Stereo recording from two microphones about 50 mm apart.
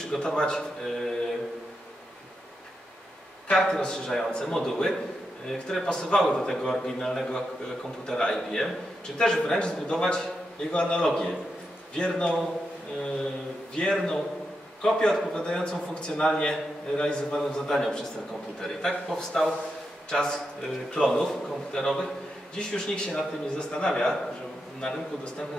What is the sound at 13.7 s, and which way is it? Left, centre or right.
A man's voice, centre.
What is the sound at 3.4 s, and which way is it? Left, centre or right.
A man's voice, centre.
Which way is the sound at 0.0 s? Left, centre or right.
Centre.